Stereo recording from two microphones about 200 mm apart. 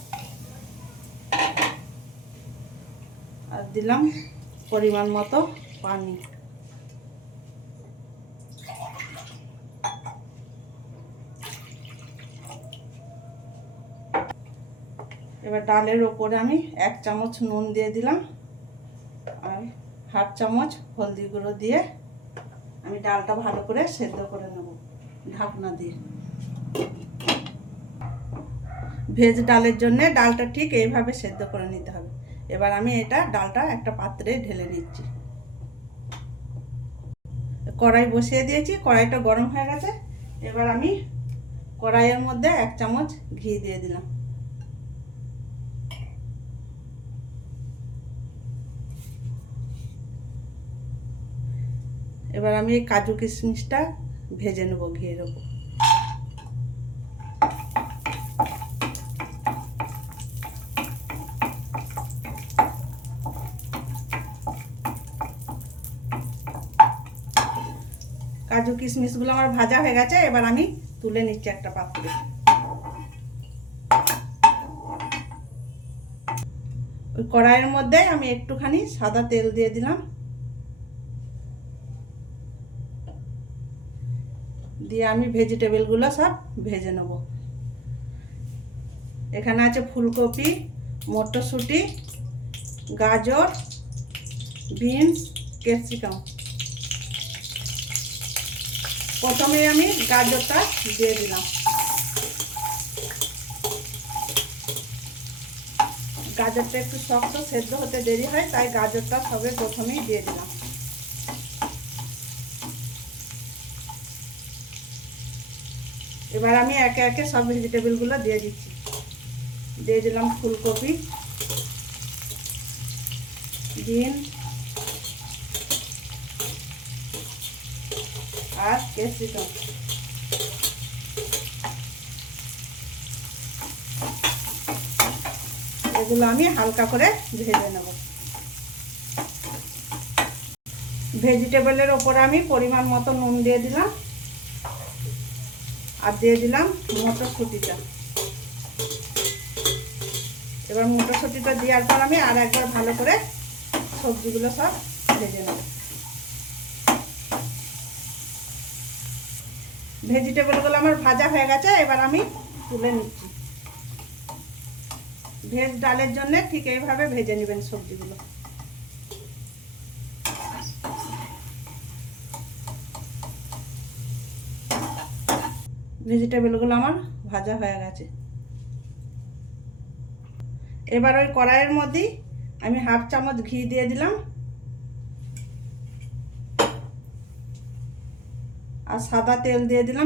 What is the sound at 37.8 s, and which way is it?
A woman's voice, 65° right (ahead or behind).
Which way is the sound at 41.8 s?
60° right (ahead or behind).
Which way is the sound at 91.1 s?
65° right (ahead or behind).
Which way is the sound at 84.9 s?
60° right (ahead or behind).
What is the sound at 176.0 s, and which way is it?
A woman's voice, 60° right (ahead or behind).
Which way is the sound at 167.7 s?
50° right (ahead or behind).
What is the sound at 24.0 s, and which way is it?
A woman's voice, 60° right (ahead or behind).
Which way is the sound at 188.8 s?
60° right (ahead or behind).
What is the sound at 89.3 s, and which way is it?
A woman's voice, 60° right (ahead or behind).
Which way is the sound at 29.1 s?
60° right (ahead or behind).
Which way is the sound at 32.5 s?
60° right (ahead or behind).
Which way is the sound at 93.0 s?
60° right (ahead or behind).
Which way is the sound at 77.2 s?
60° right (ahead or behind).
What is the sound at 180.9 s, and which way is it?
A woman's voice, 60° right (ahead or behind).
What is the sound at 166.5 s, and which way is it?
A woman's voice, 60° right (ahead or behind).